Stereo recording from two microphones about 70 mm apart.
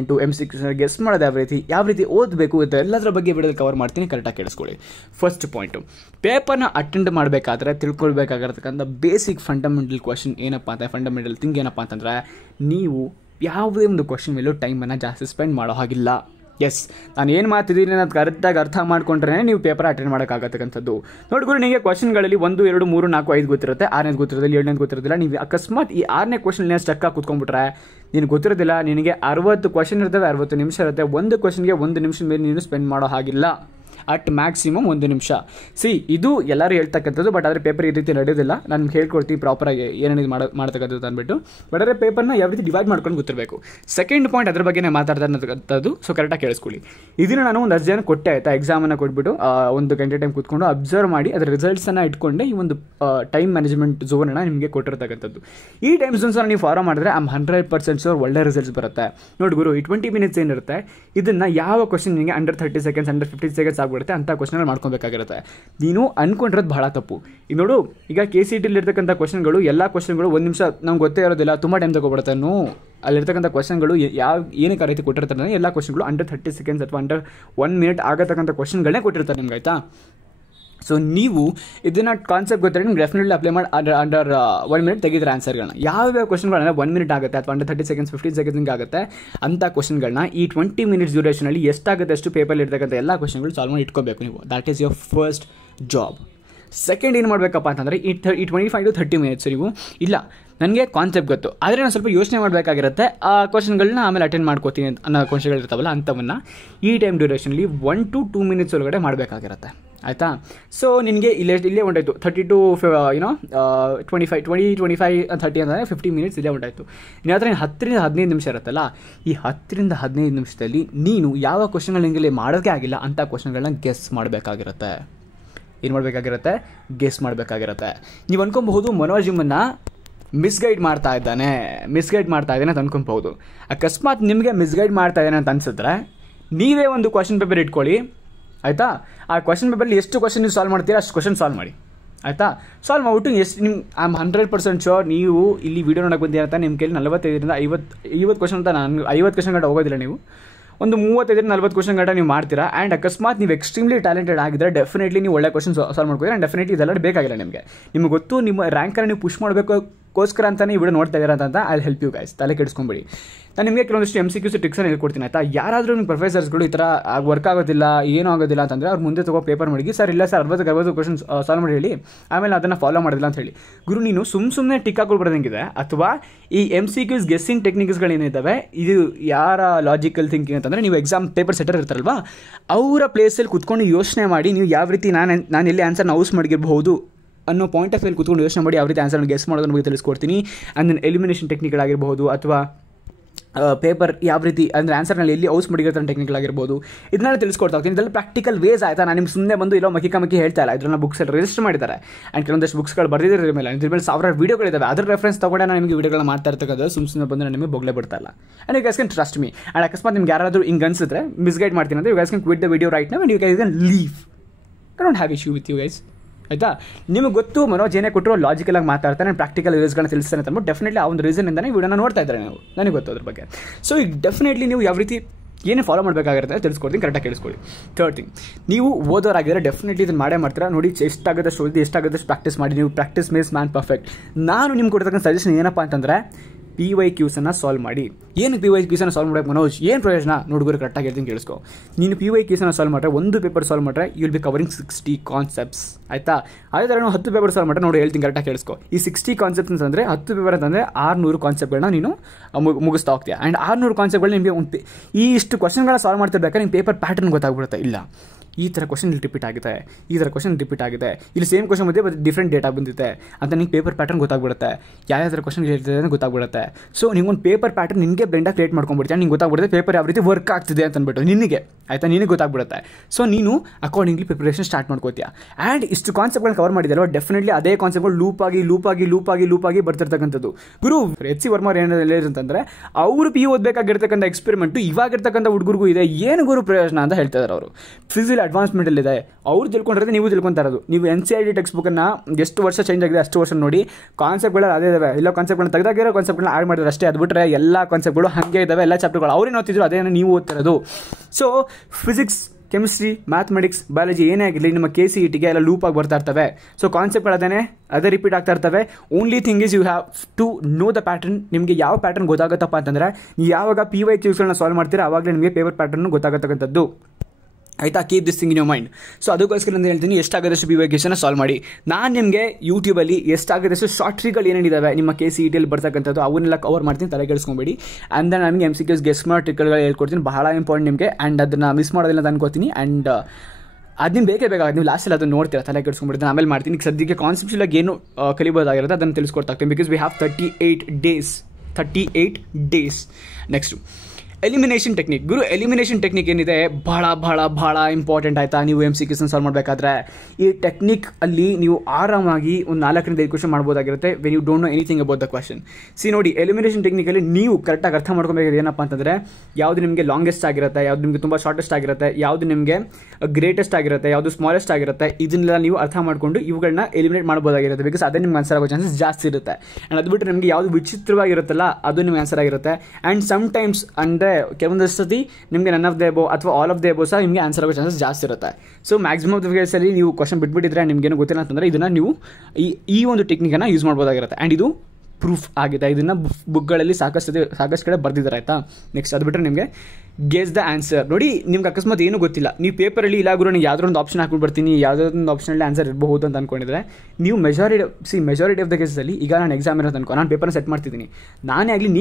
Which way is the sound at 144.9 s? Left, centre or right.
Centre.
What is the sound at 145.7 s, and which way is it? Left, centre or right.
Speech, centre.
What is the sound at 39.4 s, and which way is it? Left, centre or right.
Speech, left.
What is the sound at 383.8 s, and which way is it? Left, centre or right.
Speech, right.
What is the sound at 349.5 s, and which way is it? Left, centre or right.
Speech, left.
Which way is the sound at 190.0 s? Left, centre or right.
Right.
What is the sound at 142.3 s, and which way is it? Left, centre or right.
Speech, left.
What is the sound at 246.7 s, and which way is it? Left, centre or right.
Speech, right.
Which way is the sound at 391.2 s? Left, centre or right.
Right.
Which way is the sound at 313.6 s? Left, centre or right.
Right.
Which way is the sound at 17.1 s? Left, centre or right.
Left.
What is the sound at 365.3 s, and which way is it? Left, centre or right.
Speech, left.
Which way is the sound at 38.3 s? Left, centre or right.
Left.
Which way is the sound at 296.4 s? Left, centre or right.
Right.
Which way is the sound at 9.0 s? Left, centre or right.
Left.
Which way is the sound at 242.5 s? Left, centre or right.
Right.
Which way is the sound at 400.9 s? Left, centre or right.
Left.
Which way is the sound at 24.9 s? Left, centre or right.
Left.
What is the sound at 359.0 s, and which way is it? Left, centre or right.
Speech, right.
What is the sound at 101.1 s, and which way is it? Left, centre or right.
Speech, centre.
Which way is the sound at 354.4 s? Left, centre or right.
Left.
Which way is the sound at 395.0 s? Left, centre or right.
Right.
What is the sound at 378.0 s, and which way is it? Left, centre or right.
Speech, left.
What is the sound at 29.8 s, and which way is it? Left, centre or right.
Speech, left.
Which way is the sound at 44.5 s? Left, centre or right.
Right.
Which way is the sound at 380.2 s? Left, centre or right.
Right.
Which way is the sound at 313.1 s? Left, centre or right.
Right.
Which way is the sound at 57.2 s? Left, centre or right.
Left.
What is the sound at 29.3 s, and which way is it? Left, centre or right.
Speech, centre.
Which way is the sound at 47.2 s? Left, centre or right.
Right.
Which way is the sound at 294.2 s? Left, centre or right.
Right.